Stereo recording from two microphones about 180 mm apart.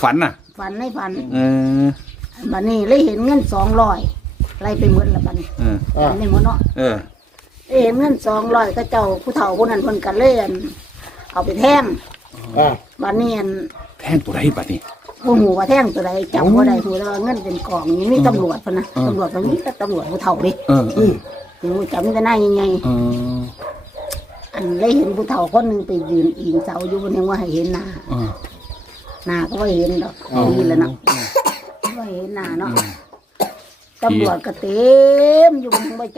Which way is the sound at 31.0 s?
60° left (ahead or behind).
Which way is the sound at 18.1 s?
5° left (ahead or behind).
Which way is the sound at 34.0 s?
5° left (ahead or behind).